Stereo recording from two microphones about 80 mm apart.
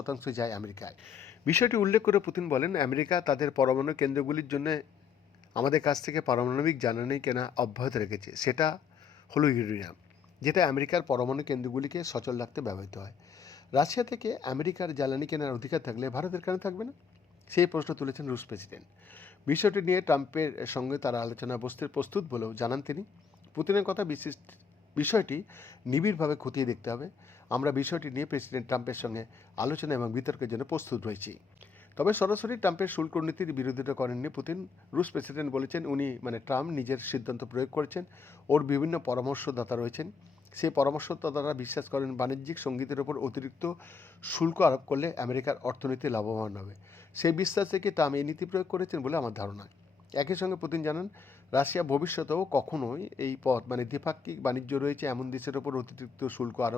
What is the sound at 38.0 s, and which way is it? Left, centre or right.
A man's voice, left.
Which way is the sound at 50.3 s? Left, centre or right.
Left.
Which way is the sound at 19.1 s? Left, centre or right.
Left.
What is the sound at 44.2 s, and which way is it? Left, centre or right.
A man's voice, left.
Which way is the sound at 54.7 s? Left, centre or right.
Left.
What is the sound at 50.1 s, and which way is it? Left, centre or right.
A man's voice, left.